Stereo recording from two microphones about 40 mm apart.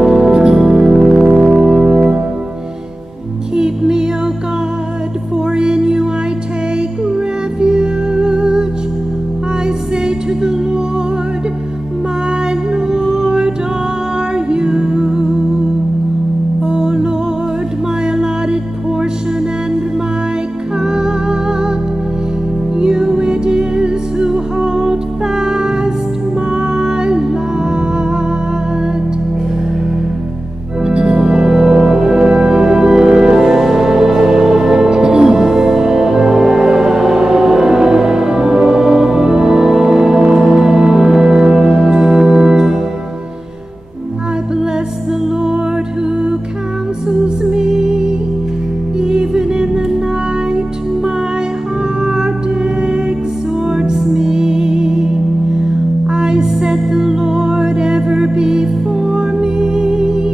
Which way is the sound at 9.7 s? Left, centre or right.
Centre.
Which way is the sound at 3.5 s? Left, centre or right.
Centre.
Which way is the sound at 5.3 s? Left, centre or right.
Right.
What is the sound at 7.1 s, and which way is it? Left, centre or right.
Music, centre.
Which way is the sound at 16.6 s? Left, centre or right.
Centre.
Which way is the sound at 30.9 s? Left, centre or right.
Centre.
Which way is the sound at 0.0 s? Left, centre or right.
Centre.